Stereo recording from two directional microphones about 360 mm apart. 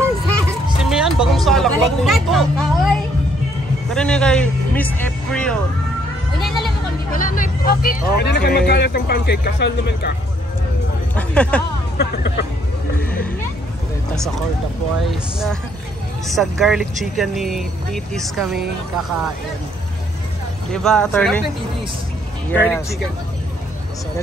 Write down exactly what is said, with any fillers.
Si Mian, bagong salak, bagong ito. Tara niya kay Miss April. Unya na lang mo kami. Wala na. Okay. Pwede na kayo magkalat ng pancake. Kasal naman ka. Ito sa Corda Boys. Sa garlic chicken ni Titis kami kakain. Diba, attorney? Sarap ng Titis. Yes. Garlic chicken. So,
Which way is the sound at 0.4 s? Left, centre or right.
Centre.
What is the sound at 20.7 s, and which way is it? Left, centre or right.
Speech, centre.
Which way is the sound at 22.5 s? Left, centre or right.
Centre.